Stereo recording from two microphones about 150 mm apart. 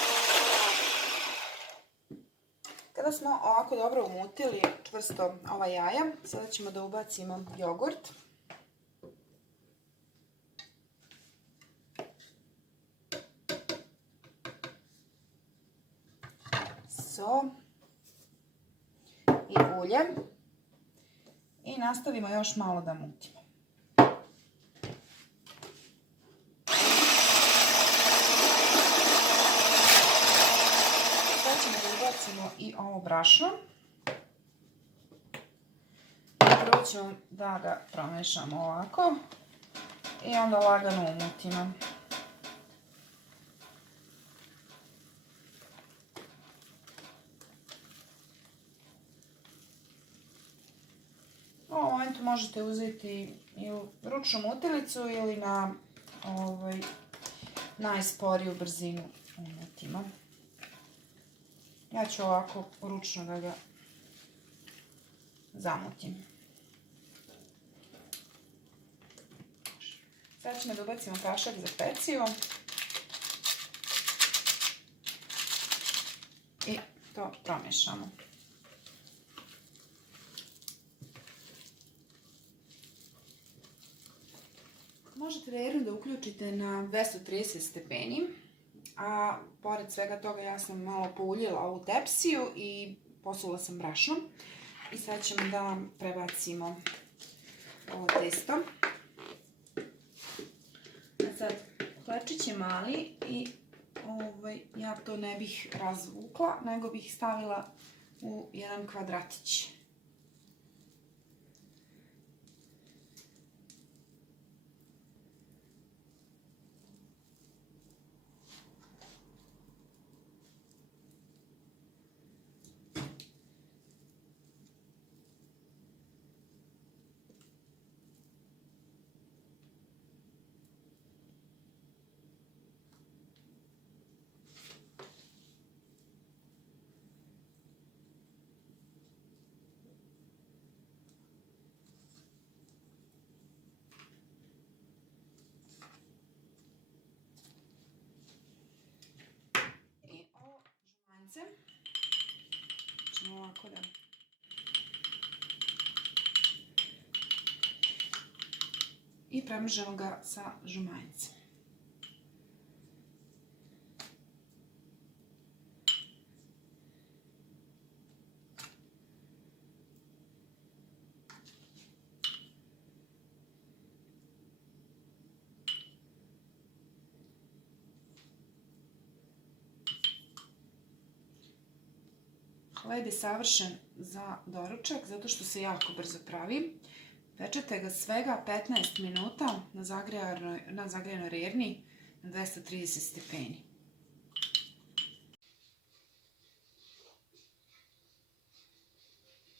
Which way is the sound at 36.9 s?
25° left (ahead or behind).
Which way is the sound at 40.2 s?
15° left (ahead or behind).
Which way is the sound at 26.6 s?
25° left (ahead or behind).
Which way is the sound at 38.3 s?
35° left (ahead or behind).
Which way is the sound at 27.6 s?
25° left (ahead or behind).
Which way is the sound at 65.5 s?
25° left (ahead or behind).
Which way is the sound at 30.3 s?
25° left (ahead or behind).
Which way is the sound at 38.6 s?
15° left (ahead or behind).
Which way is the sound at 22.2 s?
40° left (ahead or behind).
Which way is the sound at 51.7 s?
25° left (ahead or behind).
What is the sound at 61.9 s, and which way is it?
Speech, 30° left (ahead or behind).